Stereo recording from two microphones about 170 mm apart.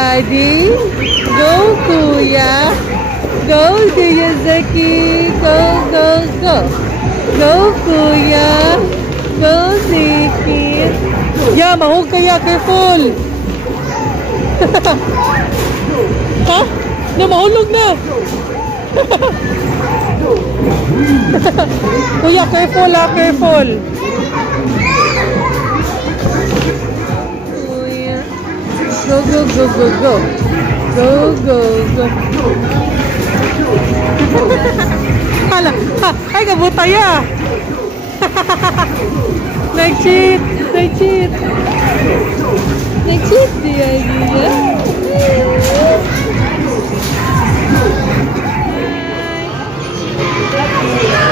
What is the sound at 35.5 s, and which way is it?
Speech, 15° right (ahead or behind).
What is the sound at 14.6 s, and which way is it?
Speech, 20° right (ahead or behind).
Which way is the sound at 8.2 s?
20° right (ahead or behind).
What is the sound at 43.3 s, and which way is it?
Speech, 25° left (ahead or behind).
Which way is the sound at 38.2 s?
15° right (ahead or behind).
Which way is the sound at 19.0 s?
30° right (ahead or behind).